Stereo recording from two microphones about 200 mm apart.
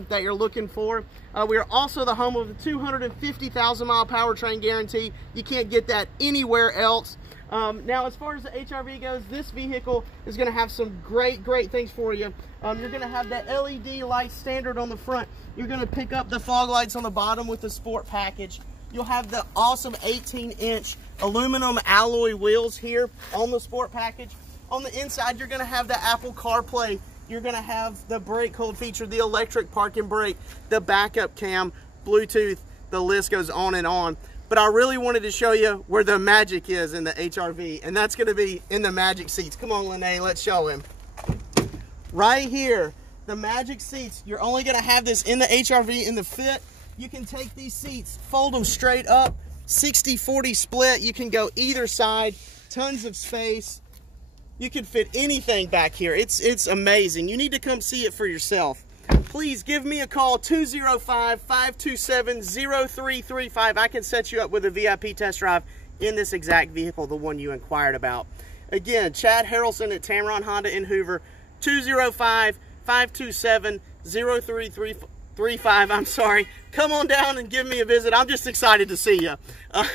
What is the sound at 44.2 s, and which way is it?
Speech, 35° right (ahead or behind).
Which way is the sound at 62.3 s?
10° right (ahead or behind).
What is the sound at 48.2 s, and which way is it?
Speech, 40° right (ahead or behind).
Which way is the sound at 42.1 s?
Centre (ahead or behind).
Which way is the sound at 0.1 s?
20° left (ahead or behind).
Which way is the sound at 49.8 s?
70° right (ahead or behind).